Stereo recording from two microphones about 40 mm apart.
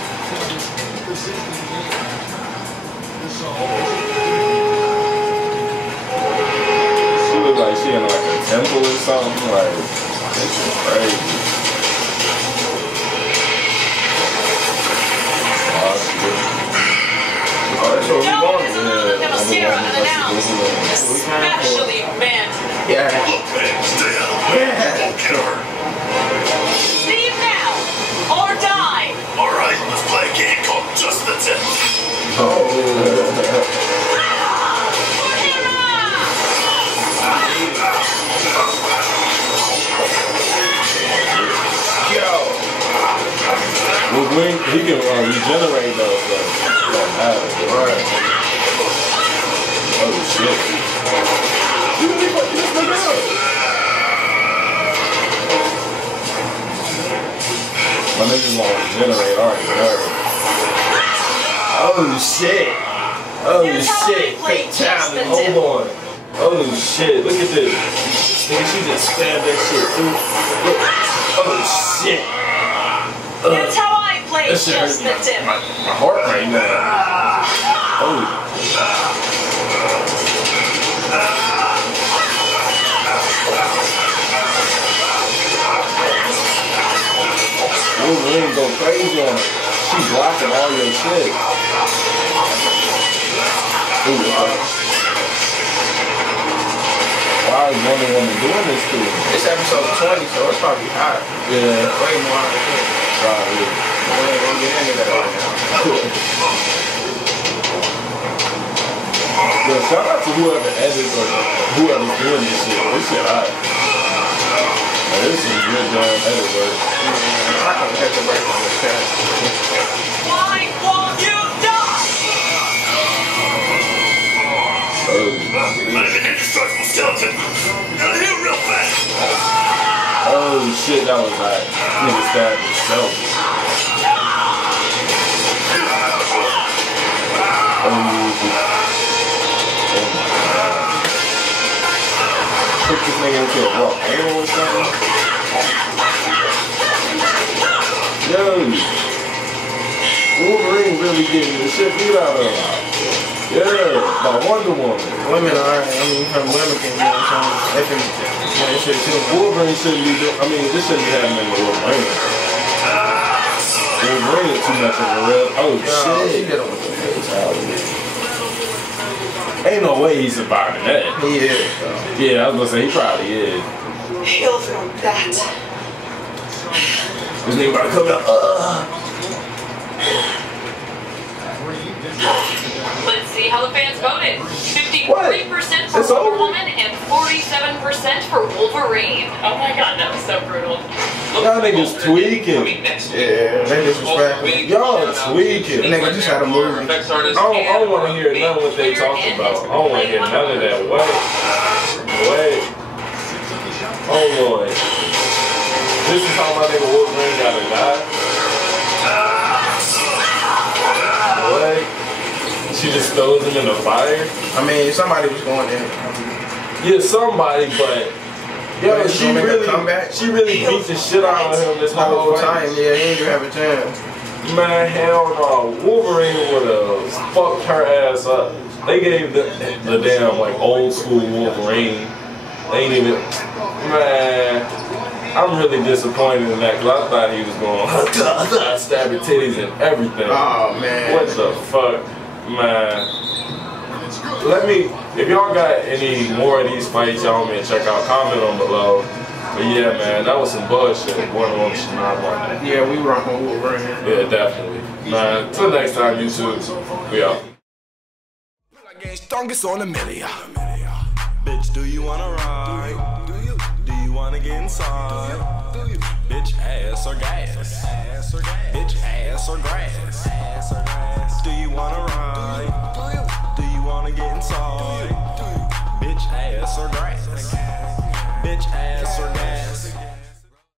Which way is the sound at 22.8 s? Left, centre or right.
Centre.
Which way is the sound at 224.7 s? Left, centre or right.
Centre.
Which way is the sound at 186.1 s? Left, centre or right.
Right.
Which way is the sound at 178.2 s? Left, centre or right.
Centre.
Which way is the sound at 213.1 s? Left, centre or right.
Centre.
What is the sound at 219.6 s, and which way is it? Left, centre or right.
Speech, centre.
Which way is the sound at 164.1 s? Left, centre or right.
Centre.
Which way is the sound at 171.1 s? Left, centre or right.
Centre.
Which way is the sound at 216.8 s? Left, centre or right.
Centre.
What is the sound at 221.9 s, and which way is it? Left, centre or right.
Speech, centre.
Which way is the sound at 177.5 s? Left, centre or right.
Centre.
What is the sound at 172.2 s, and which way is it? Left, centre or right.
Speech, centre.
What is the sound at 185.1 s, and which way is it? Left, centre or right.
Speech, centre.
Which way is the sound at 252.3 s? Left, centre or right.
Centre.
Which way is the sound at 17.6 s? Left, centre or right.
Centre.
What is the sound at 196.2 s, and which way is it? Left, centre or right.
Speech, centre.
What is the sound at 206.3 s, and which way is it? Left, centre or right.
Speech, centre.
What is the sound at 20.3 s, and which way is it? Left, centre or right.
Speech, right.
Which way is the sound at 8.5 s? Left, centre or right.
Centre.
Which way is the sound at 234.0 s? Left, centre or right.
Centre.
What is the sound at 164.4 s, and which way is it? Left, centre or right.
Speech, centre.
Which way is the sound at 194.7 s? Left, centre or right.
Centre.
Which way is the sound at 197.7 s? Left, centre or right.
Centre.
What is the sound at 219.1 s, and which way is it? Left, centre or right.
A man's voice, centre.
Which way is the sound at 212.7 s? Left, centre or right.
Centre.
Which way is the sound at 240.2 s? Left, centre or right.
Centre.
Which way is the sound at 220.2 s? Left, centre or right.
Centre.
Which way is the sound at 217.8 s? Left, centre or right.
Right.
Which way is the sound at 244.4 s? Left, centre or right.
Centre.